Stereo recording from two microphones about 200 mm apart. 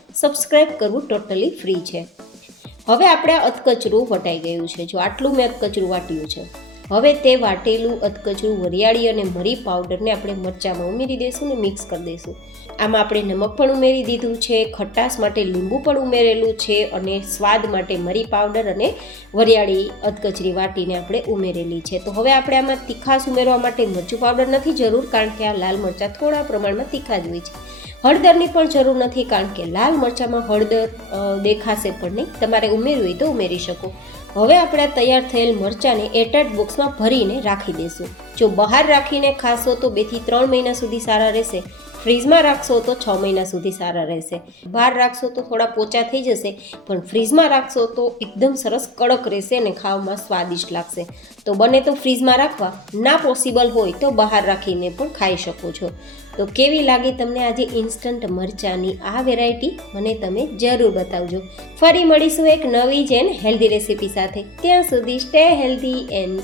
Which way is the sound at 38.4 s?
40° left (ahead or behind).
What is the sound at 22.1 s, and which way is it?
A woman's voice, 40° left (ahead or behind).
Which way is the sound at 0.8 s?
15° left (ahead or behind).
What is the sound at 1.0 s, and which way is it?
Speech, 50° left (ahead or behind).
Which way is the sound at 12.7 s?
40° left (ahead or behind).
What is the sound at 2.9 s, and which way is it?
A woman's voice, 40° left (ahead or behind).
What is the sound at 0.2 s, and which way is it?
A woman's voice, 40° left (ahead or behind).